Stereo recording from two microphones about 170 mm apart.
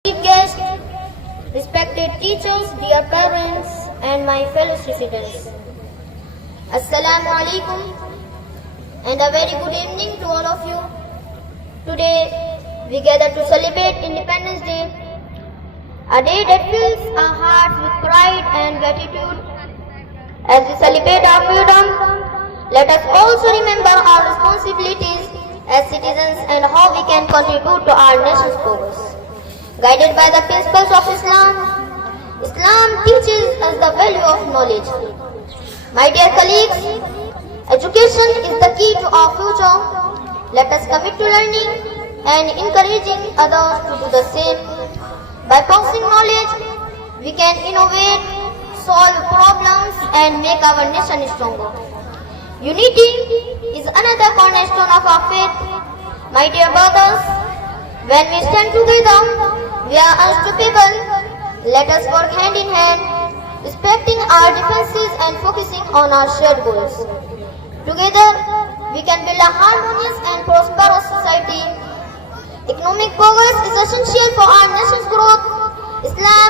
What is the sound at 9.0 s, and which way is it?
A woman's voice, 25° right (ahead or behind).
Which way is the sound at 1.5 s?
35° right (ahead or behind).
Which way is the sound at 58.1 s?
25° right (ahead or behind).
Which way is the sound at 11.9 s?
30° right (ahead or behind).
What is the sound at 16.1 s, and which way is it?
Child singing, 35° right (ahead or behind).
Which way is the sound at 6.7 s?
25° right (ahead or behind).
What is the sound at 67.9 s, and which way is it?
A child's voice, 25° right (ahead or behind).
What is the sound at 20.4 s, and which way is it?
A woman's voice, 30° right (ahead or behind).